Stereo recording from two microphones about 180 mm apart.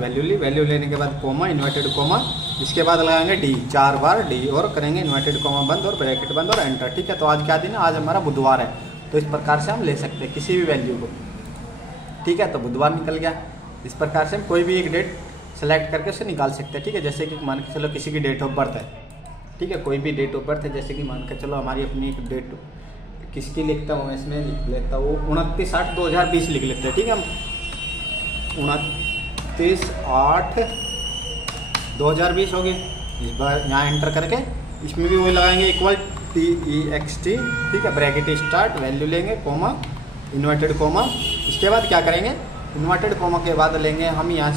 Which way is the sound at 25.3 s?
10° left (ahead or behind).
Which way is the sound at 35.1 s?
30° right (ahead or behind).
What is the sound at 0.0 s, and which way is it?
A man's voice, 25° right (ahead or behind).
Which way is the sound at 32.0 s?
30° right (ahead or behind).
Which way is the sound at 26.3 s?
25° right (ahead or behind).